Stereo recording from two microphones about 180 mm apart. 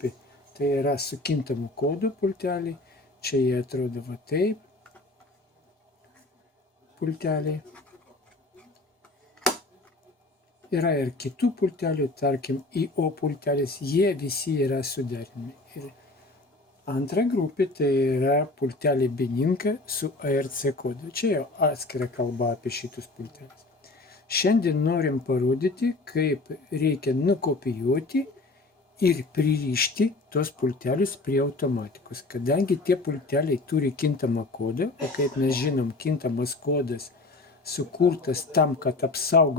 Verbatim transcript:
p. Tai yra su kintamu kodu pulteliai. Čia jie atrodo va taip. Pulteliai. Yra ir kitų pultelių, tarkim, I O pultelis, jie visi yra suderinami. Ir antra grupė tai yra pulteliai Beninka su A R C kodu. Čia jau atskira kalba apie šitus pultelius. Šiandien norim parodyti, kaip reikia nukopijuoti ir pririšti tos pultelius prie automatikos. Kadangi tie pulteliai turi kintamą kodą, o kaip mes žinom, kintamas kodas sukurtas tam, kad apsaugo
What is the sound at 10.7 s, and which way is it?
Speech, 60° left (ahead or behind).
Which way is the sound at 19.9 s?
55° left (ahead or behind).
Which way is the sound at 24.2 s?
60° left (ahead or behind).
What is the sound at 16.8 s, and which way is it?
Speech, 60° left (ahead or behind).